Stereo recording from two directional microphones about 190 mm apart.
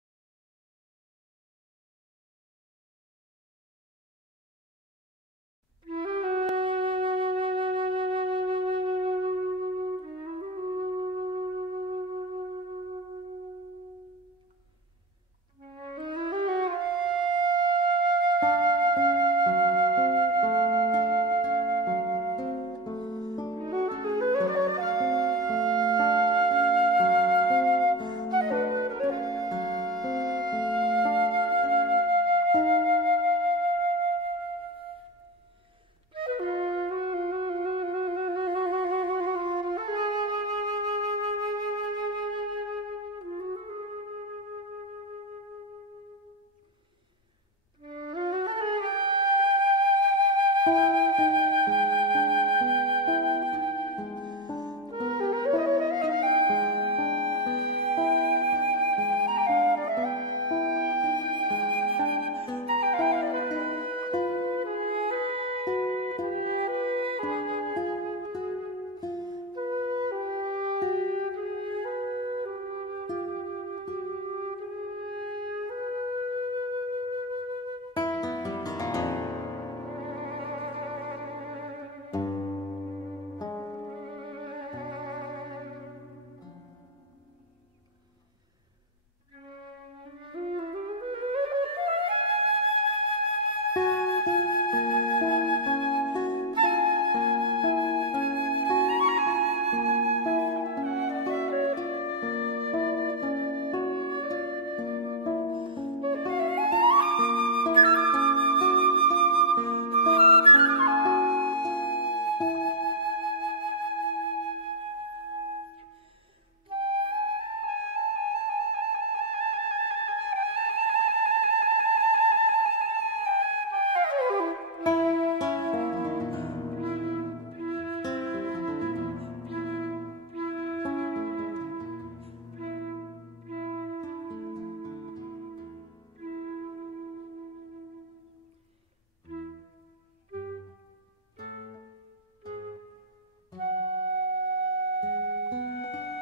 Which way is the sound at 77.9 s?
20° left (ahead or behind).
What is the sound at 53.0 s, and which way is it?
Flute, 25° left (ahead or behind).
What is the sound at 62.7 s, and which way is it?
Music, 30° right (ahead or behind).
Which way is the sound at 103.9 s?
25° right (ahead or behind).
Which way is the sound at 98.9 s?
30° right (ahead or behind).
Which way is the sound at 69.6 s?
20° right (ahead or behind).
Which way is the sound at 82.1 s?
20° left (ahead or behind).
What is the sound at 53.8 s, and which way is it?
Music, 25° left (ahead or behind).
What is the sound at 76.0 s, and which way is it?
Wind instrument, 20° right (ahead or behind).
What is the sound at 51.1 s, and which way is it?
Flute, 25° right (ahead or behind).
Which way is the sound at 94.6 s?
25° left (ahead or behind).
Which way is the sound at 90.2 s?
25° right (ahead or behind).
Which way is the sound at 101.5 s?
35° right (ahead or behind).